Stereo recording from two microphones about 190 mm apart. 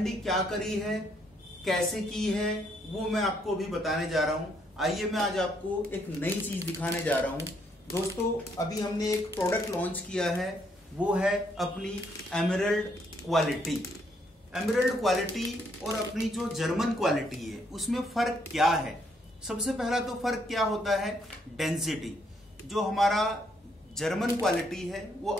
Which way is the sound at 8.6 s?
15° left (ahead or behind).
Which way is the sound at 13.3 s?
Centre (ahead or behind).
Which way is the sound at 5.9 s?
10° left (ahead or behind).